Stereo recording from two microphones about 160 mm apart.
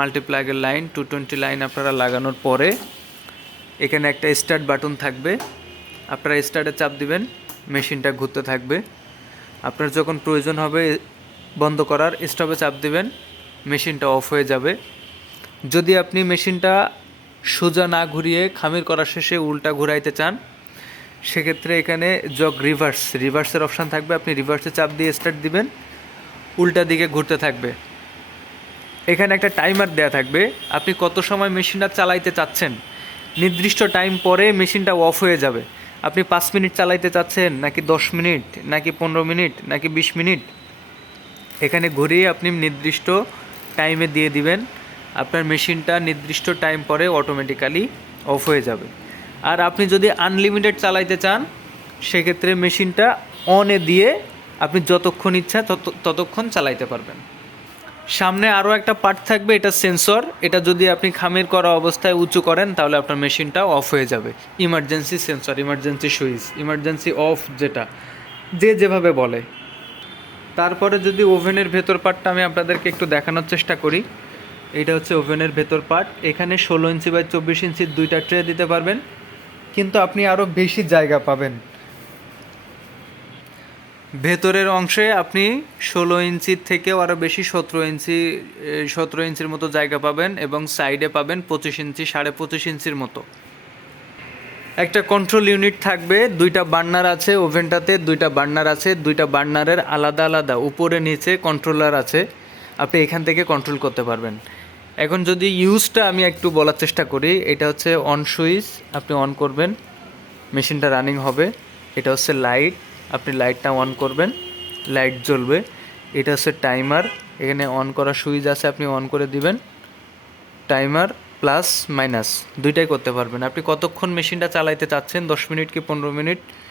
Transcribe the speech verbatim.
মাল্টিপ্লাগের line to twenty line আপনারা লাগানোর পরে এখানে একটা স্টার্ট বাটন থাকবে, আপনারা স্টার্টে চাপ দিবেন, মেশিনটা ঘুরতে থাকবে। আপনার যখন প্রয়োজন হবে বন্ধ করার স্টপে চাপ দিবেন, মেশিনটা অফ হয়ে যাবে। যদি আপনি মেশিনটা সোজা না ঘুরিয়ে খামির করার শেষে উল্টা ঘুরাইতে চান, সেক্ষেত্রে এখানে জগ রিভার্স রিভার্সের অপশান থাকবে, আপনি রিভার্সে চাপ দিয়ে স্টার্ট দিবেন, উল্টা দিকে ঘুরতে থাকবে। এখানে একটা টাইমার দেয়া থাকবে, আপনি কত সময় মেশিনটা চালাইতে চাচ্ছেন, নির্দিষ্ট টাইম পরে মেশিনটা অফ হয়ে যাবে। আপনি পাঁচ মিনিট চালাইতে চাচ্ছেন নাকি দশ মিনিট নাকি পনেরো মিনিট নাকি বিশ মিনিট, এখানে ঘুরিয়ে আপনি নির্দিষ্ট টাইমে দিয়ে দিবেন, আপনার মেশিনটা নির্দিষ্ট টাইম পরে অটোমেটিক্যালি অফ হয়ে যাবে। আর আপনি যদি আনলিমিটেড চালাইতে চান, সেক্ষেত্রে মেশিনটা অনে দিয়ে আপনি যতক্ষণ ইচ্ছা তত ততক্ষণ চালাইতে পারবেন। সামনে আরও একটা পার্ট থাকবে, এটা সেন্সর, এটা যদি আপনি খামির করা অবস্থায় উঁচু করেন তাহলে আপনার মেশিনটা অফ হয়ে যাবে। Emergency sensor, emergency switch, emergency of, যেটা যে যেভাবে বলে। তারপরে যদি ওভেনের ভেতর পার্টটা আমি আপনাদেরকে একটু দেখানোর চেষ্টা করি, এইটা হচ্ছে ওভেনের ভেতর পার্ট। এখানে ষোলো ইঞ্চি বাই চব্বিশ ইঞ্চির দুইটা ট্রে দিতে পারবেন, কিন্তু আপনি আরও বেশি জায়গা পাবেন। ভেতরের অংশে আপনি ষোলো ইঞ্চির থেকেও আরও বেশি সতেরো ইঞ্চি সতেরো ইঞ্চির মতো জায়গা পাবেন, এবং সাইডে পাবেন পঁচিশ ইঞ্চি সাড়ে পঁচিশ ইঞ্চির মতো। একটা কন্ট্রোল ইউনিট থাকবে, দুইটা বার্নার আছে ওভেনটাতে, দুইটা বার্নার আছে, দুইটা বার্নারের আলাদা আলাদা উপরে নিচে কন্ট্রোলার আছে, আপনি এখান থেকে কন্ট্রোল করতে পারবেন। এখন যদি ইউজটা আমি একটু বলার চেষ্টা করি, এটা হচ্ছে অন সুইচ, আপনি অন করবেন, মেশিনটা রানিং হবে। এটা হচ্ছে লাইট, আপনি লাইটটা অন করবেন, লাইট জ্বলবে। এটা হচ্ছে টাইমার, এখানে অন করা সুইচ আছে, আপনি অন করে দিবেন, টাইমার প্লাস মাইনাস দুইটাই করতে পারবেন। আপনি কতক্ষণ মেশিনটা চালাইতে চাচ্ছেন, দশ মিনিট কি পনেরো মিনিট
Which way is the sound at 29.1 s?
10° left (ahead or behind).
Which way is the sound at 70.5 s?
20° right (ahead or behind).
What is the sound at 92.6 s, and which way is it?
Speech, 10° left (ahead or behind).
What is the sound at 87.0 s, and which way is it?
Speech, 10° right (ahead or behind).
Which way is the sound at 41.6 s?
10° left (ahead or behind).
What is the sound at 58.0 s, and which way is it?
Speech, centre (ahead or behind).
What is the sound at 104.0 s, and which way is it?
Speech, 15° left (ahead or behind).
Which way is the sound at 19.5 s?
5° left (ahead or behind).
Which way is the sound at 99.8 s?
10° left (ahead or behind).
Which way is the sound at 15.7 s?
25° left (ahead or behind).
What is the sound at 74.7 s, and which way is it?
Speech, 15° right (ahead or behind).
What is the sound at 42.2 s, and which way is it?
Speech, 10° left (ahead or behind).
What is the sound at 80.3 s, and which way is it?
Speech, 5° left (ahead or behind).